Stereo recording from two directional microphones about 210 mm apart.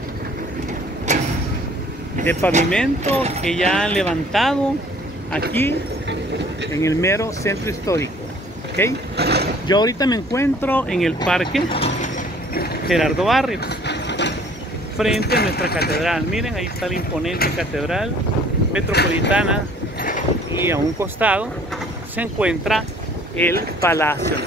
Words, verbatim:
de pavimento que ya han levantado aquí en el mero centro histórico. ¿Okay? Yo ahorita me encuentro en el Parque Gerardo Barrios, frente a nuestra catedral. Miren, ahí está la imponente catedral metropolitana y a un costado se encuentra el Palacio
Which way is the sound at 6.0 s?
55° right (ahead or behind).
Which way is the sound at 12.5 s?
45° left (ahead or behind).